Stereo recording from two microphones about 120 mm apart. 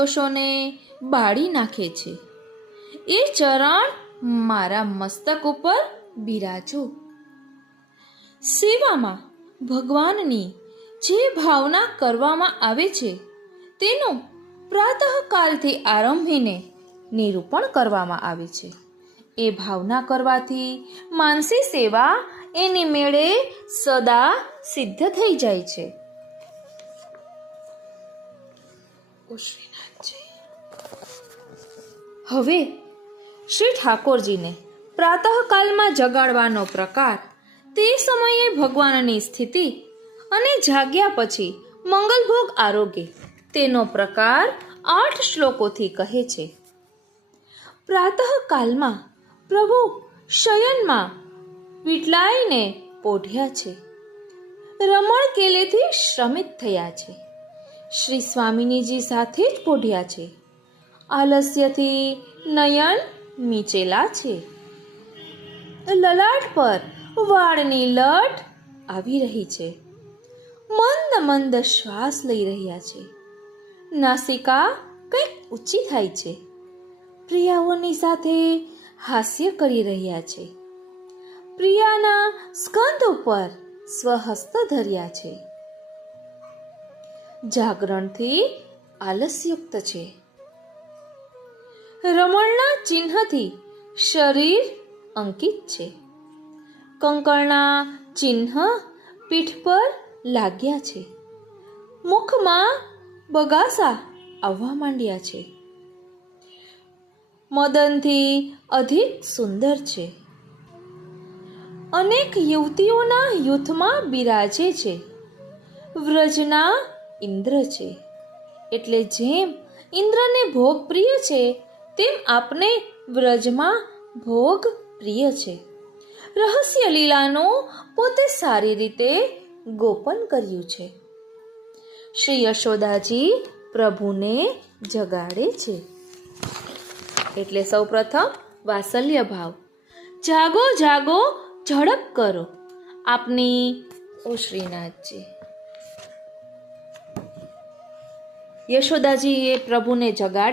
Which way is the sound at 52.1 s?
30° right (ahead or behind).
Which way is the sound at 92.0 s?
30° right (ahead or behind).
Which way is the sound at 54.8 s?
25° right (ahead or behind).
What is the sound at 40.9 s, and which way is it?
A woman's voice, 25° right (ahead or behind).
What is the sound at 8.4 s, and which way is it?
A woman's voice, 45° right (ahead or behind).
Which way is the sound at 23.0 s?
30° right (ahead or behind).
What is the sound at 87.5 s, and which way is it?
A woman's voice, 30° right (ahead or behind).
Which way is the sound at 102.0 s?
30° right (ahead or behind).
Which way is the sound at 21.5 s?
20° right (ahead or behind).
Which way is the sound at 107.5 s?
40° right (ahead or behind).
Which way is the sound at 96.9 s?
35° right (ahead or behind).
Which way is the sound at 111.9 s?
35° right (ahead or behind).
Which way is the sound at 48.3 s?
30° right (ahead or behind).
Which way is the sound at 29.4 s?
30° right (ahead or behind).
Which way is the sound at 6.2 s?
30° right (ahead or behind).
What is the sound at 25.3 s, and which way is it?
A woman's voice, 20° right (ahead or behind).